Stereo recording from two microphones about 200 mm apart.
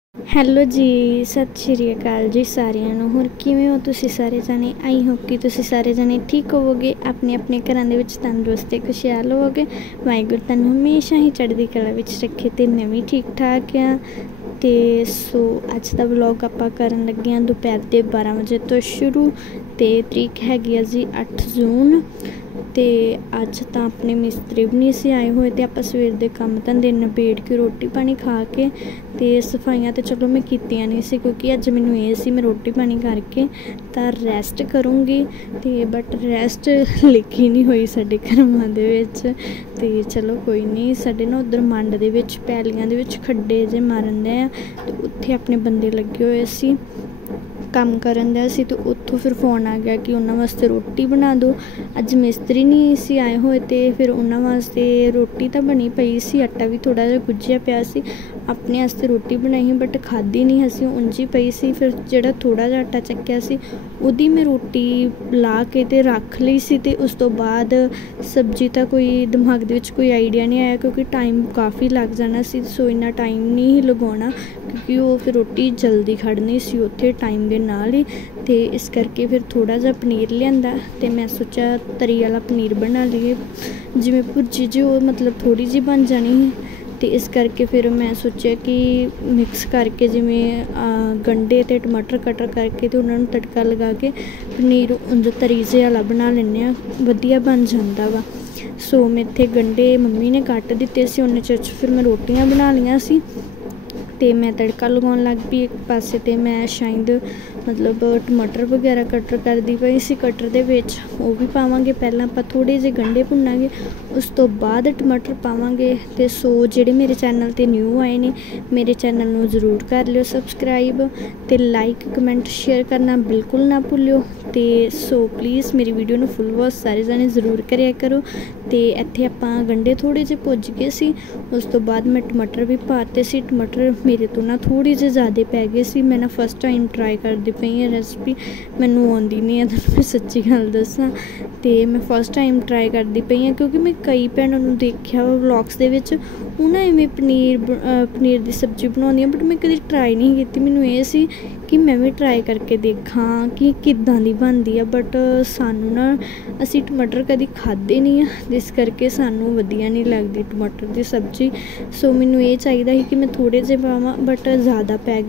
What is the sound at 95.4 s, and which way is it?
Speech, 55° left (ahead or behind).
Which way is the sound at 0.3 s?
55° left (ahead or behind).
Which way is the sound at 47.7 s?
60° left (ahead or behind).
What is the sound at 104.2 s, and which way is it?
Speech, 55° left (ahead or behind).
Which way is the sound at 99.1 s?
60° left (ahead or behind).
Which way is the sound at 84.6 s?
55° left (ahead or behind).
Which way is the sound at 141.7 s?
55° left (ahead or behind).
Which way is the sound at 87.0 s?
55° left (ahead or behind).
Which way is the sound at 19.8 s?
55° left (ahead or behind).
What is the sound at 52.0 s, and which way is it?
Speech, 55° left (ahead or behind).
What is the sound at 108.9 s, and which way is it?
Speech, 55° left (ahead or behind).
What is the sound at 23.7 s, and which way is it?
A woman's voice, 55° left (ahead or behind).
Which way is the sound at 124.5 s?
60° left (ahead or behind).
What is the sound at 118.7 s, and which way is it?
Speech, 55° left (ahead or behind).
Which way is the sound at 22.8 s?
55° left (ahead or behind).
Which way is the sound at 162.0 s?
55° left (ahead or behind).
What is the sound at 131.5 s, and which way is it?
Speech, 55° left (ahead or behind).